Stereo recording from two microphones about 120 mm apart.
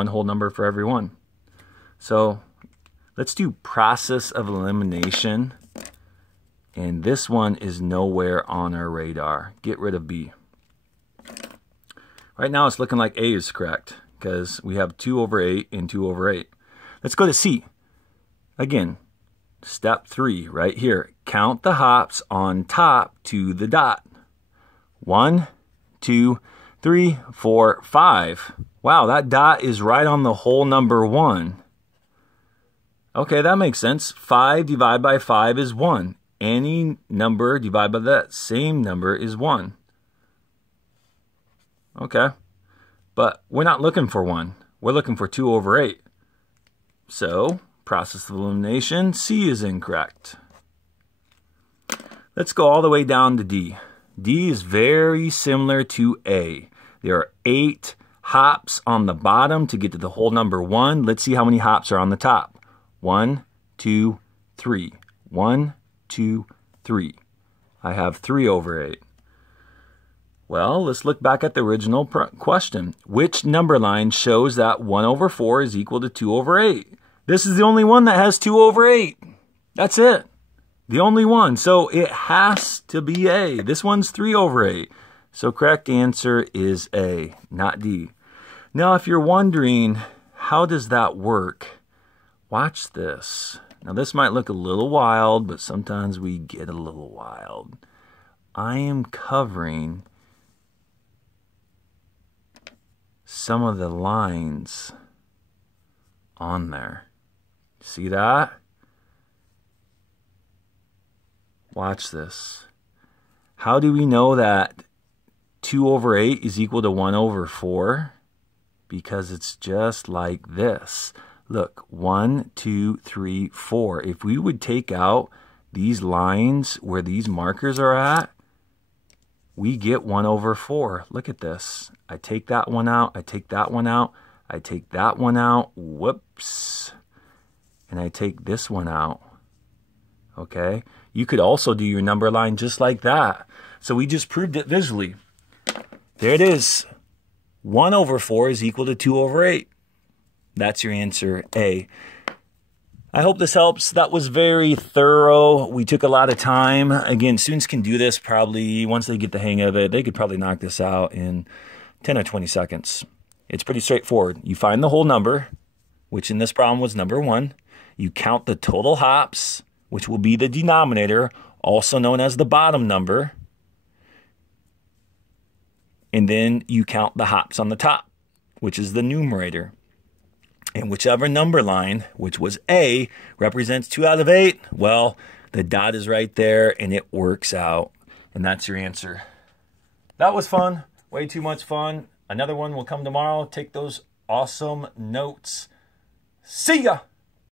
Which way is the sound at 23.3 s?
20° left (ahead or behind).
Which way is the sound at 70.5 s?
10° left (ahead or behind).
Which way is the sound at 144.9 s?
20° left (ahead or behind).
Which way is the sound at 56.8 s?
15° left (ahead or behind).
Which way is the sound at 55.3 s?
15° left (ahead or behind).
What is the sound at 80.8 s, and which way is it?
Speech, 15° left (ahead or behind).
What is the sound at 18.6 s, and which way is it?
Speech, 20° left (ahead or behind).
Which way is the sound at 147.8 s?
90° left.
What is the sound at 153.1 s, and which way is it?
Speech, 90° left.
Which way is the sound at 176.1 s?
80° left.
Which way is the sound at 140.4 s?
10° left (ahead or behind).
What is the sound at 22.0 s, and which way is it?
Speech, 20° left (ahead or behind).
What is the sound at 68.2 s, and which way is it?
Speech, 15° left (ahead or behind).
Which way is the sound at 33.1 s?
10° left (ahead or behind).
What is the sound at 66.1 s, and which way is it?
Speech, 40° left (ahead or behind).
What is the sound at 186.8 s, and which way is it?
Speech, 90° left.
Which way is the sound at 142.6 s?
35° left (ahead or behind).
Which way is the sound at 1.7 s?
20° left (ahead or behind).